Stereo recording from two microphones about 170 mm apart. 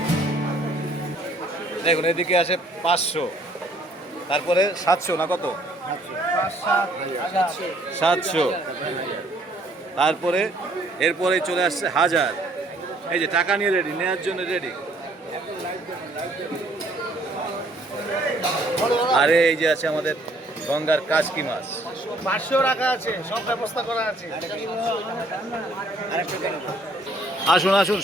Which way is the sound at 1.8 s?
35° left (ahead or behind).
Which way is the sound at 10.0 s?
5° left (ahead or behind).